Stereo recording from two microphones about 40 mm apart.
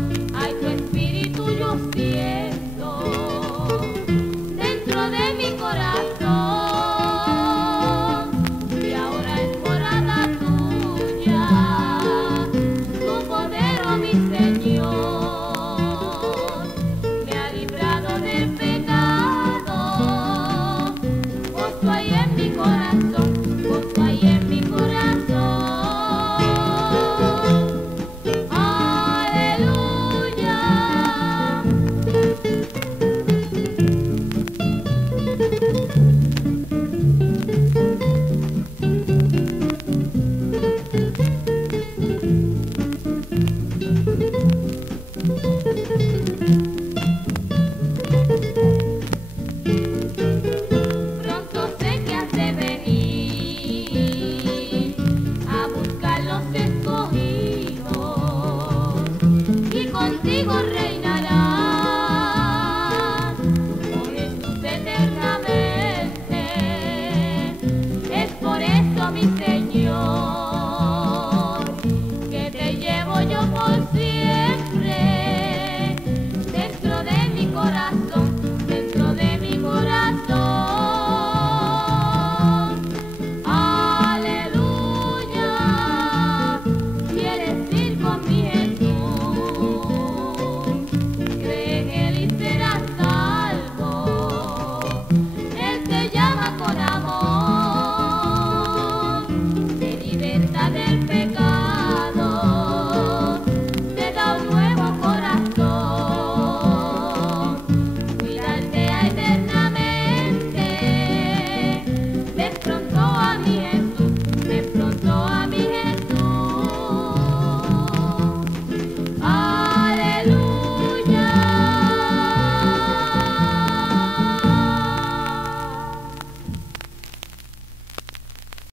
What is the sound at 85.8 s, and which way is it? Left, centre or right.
Music, centre.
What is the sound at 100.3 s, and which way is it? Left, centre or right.
Music, centre.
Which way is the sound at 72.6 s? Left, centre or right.
Centre.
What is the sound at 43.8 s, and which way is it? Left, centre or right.
Music, centre.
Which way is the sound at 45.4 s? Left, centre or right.
Centre.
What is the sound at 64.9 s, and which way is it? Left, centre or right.
Music, centre.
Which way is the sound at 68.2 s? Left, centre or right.
Centre.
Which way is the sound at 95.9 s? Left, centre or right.
Centre.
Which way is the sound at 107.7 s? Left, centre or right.
Centre.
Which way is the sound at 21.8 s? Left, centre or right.
Centre.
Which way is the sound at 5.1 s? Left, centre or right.
Centre.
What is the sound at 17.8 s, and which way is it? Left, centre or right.
Music, centre.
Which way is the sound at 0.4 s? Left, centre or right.
Centre.